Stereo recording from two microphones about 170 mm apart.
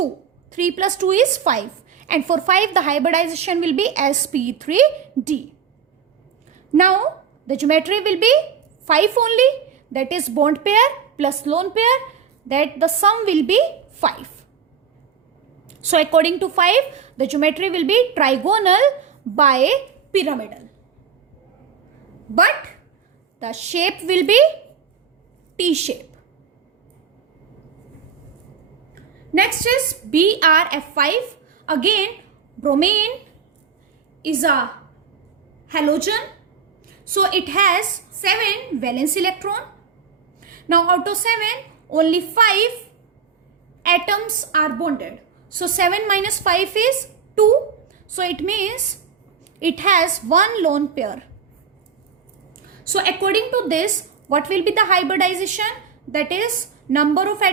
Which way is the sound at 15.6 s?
40° right (ahead or behind).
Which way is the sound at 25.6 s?
40° right (ahead or behind).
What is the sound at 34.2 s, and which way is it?
A woman's voice, 55° right (ahead or behind).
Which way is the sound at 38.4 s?
55° right (ahead or behind).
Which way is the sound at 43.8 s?
55° right (ahead or behind).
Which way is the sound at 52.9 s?
60° right (ahead or behind).